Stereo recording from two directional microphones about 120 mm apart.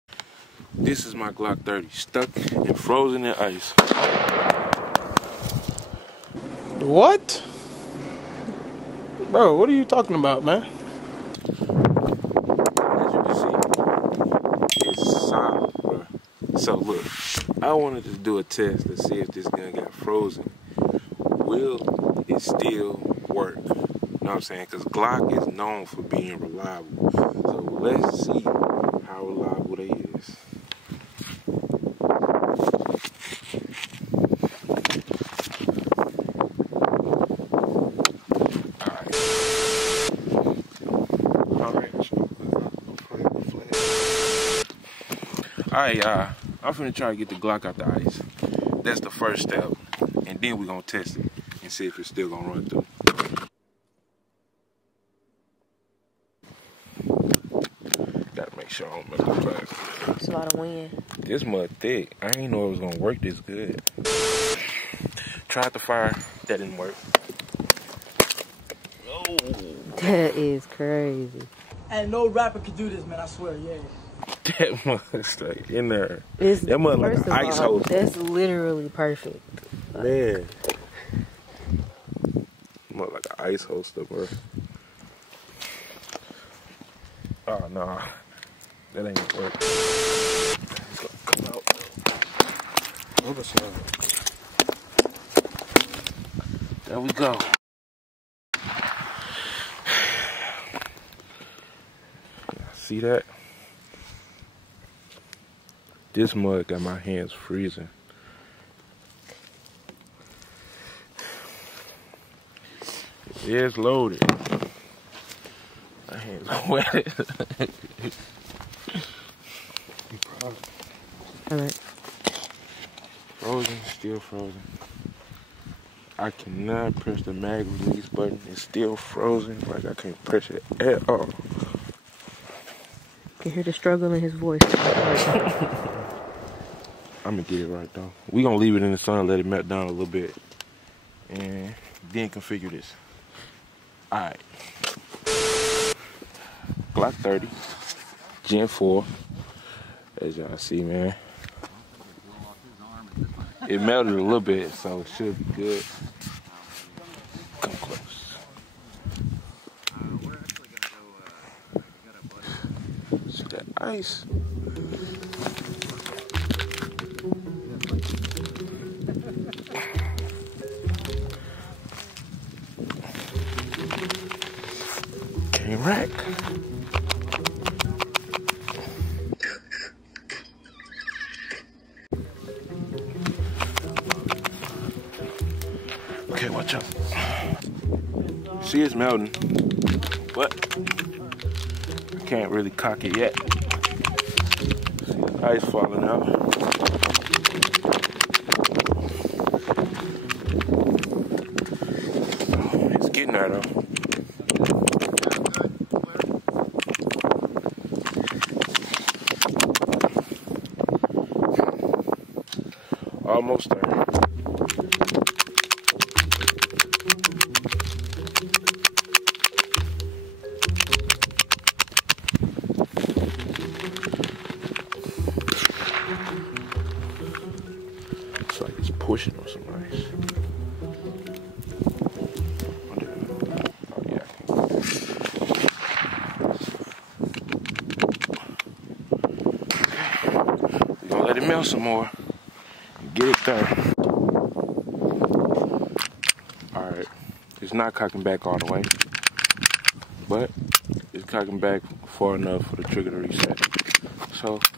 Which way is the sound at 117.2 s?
Centre (ahead or behind).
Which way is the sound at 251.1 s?
15° right (ahead or behind).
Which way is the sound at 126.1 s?
Centre (ahead or behind).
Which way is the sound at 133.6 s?
5° right (ahead or behind).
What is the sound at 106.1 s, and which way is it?
Speech, 15° left (ahead or behind).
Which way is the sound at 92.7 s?
5° left (ahead or behind).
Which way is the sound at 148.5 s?
30° left (ahead or behind).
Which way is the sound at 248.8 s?
Centre (ahead or behind).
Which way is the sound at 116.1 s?
15° left (ahead or behind).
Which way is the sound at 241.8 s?
15° right (ahead or behind).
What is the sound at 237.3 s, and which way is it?
Typing, 5° right (ahead or behind).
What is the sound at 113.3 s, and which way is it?
Speech, 5° left (ahead or behind).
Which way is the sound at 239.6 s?
40° right (ahead or behind).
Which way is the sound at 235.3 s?
45° right (ahead or behind).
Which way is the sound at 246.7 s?
25° right (ahead or behind).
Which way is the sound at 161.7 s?
25° left (ahead or behind).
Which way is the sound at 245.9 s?
5° right (ahead or behind).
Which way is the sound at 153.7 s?
10° left (ahead or behind).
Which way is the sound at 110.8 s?
20° left (ahead or behind).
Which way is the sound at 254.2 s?
15° right (ahead or behind).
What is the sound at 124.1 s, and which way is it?
Speech, 5° left (ahead or behind).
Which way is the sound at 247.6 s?
20° right (ahead or behind).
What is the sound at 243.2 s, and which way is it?
Speech, 15° right (ahead or behind).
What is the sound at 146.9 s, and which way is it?
Speech, 15° left (ahead or behind).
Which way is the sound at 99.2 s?
5° left (ahead or behind).